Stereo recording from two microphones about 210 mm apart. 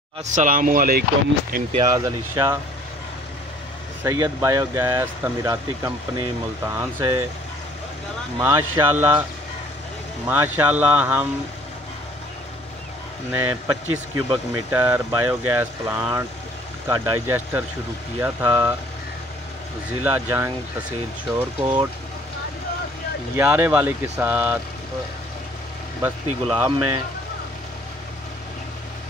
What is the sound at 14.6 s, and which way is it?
Speech, 10° right (ahead or behind).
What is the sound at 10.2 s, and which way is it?
Speech, 10° right (ahead or behind).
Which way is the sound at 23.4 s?
10° right (ahead or behind).